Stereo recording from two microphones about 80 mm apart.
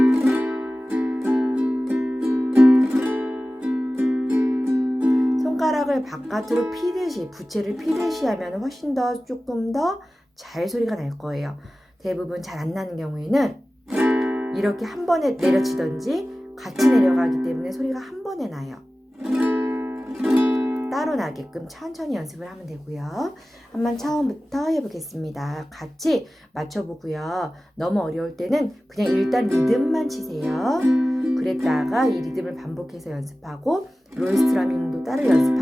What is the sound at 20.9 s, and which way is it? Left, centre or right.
Speech, centre.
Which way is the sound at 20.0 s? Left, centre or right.
Centre.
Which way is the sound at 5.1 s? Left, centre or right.
Centre.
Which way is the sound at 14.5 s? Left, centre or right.
Centre.